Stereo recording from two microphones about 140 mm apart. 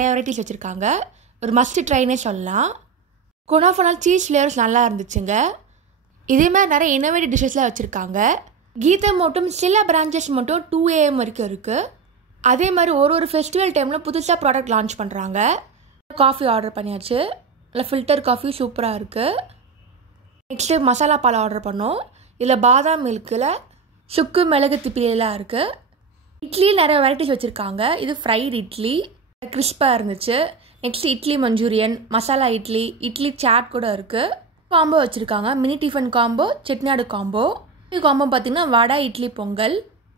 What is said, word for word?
Varieties வச்சுருக்காங்க. ஒரு must ட்ரைனே சொல்லலாம். குனாஃபானால் சீஸ் ஃப்ளேவர்ஸ் நல்லா இருந்துச்சுங்க. இதே மாதிரி நிறைய இன்னோவேட்டிவ் டிஷ்ஷஸ்லாம் வச்சுருக்காங்க. கீதா மட்டும் சில பிரான்ச்சஸ் மட்டும் டூ ஏஎம் வரைக்கும் இருக்குது. அதே மாதிரி ஒரு ஒரு ஃபெஸ்டிவல் டைமில் புதுசாக ப்ராடக்ட் லான்ச் பண்ணுறாங்க. காஃபி ஆர்டர் பண்ணியாச்சு. இல்லை ஃபில்டர் காஃபி சூப்பராக இருக்குது. நெக்ஸ்ட்டு மசாலா பால் ஆர்டர் பண்ணோம். இதில் பாதாம் மில்கில் சுக்கு மிளகு திப்பிலாம் இருக்குது. இட்லி நிறைய வெரைட்டிஸ் வச்சுருக்காங்க. இது ஃப்ரைட் இட்லி கிறிஸ்பாக இருந்துச்சு. Next idli Manchurian, masala idli, idli chat கூட இருக்குது. காம்போ வச்சுருக்காங்க. Mini tiffin combo, Chettinad combo. Combo பார்த்திங்கன்னா வடை, இட்லி, பொங்கல்.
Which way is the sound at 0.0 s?
60° right (ahead or behind).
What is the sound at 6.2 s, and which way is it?
A woman's voice, 70° right (ahead or behind).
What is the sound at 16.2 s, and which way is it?
A woman's voice, 45° right (ahead or behind).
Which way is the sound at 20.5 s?
55° right (ahead or behind).